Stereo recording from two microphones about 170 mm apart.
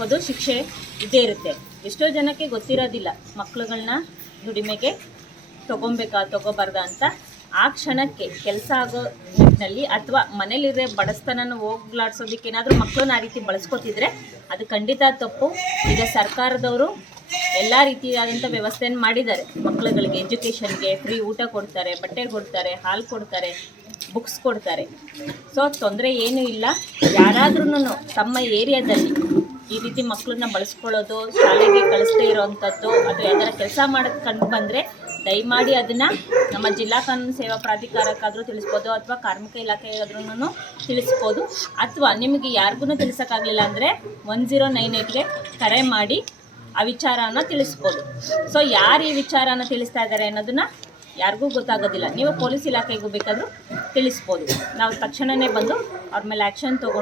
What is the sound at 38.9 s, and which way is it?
A woman's voice, 25° left (ahead or behind).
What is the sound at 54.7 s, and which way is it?
A woman's voice, 30° left (ahead or behind).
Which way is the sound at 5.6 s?
30° left (ahead or behind).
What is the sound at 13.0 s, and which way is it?
Speech, 20° left (ahead or behind).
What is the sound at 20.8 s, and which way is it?
Speech, 30° left (ahead or behind).